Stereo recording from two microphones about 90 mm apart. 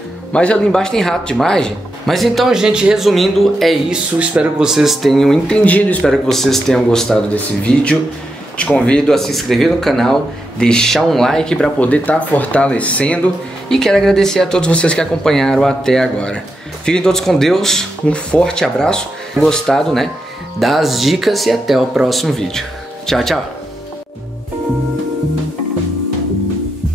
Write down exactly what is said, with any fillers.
Mas ali embaixo tem rato demais, gente. Mas então, gente, resumindo, é isso. Espero que vocês tenham entendido, espero que vocês tenham gostado desse vídeo. Te convido a se inscrever no canal, deixar um like para poder estar tá fortalecendo. E quero agradecer a todos vocês que acompanharam até agora. Fiquem todos com Deus, um forte abraço. Gostado, né, das dicas e até o próximo vídeo. Tchau, tchau.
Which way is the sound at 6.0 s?
5° left (ahead or behind).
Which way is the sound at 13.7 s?
5° left (ahead or behind).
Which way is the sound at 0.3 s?
15° left (ahead or behind).